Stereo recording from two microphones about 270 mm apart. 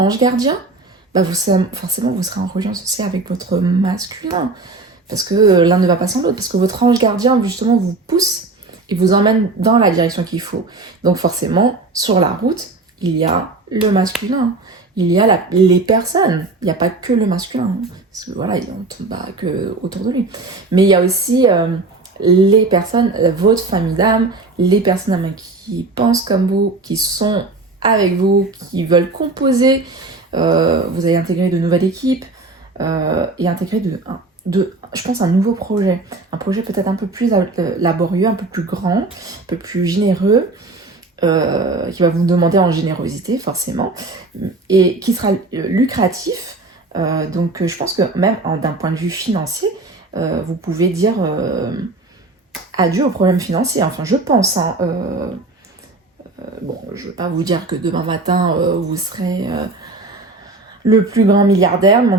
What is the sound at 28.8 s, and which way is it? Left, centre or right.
Speech, centre.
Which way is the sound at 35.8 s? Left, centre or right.
Centre.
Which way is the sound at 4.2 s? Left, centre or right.
Right.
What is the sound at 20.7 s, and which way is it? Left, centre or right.
Speech, centre.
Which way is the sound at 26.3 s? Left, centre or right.
Centre.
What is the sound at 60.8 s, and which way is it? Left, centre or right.
Speech, centre.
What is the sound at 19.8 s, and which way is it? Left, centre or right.
Speech, centre.